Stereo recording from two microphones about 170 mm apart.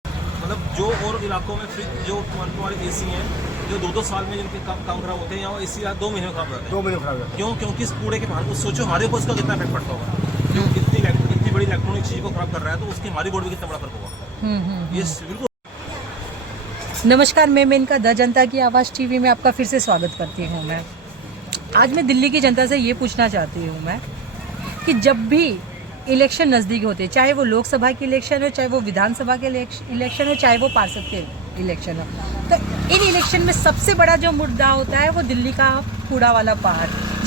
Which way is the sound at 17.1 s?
85° right.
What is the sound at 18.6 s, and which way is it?
Speech, 60° right (ahead or behind).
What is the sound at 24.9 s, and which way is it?
Speech, 75° right (ahead or behind).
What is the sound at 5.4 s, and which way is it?
Speech, centre (ahead or behind).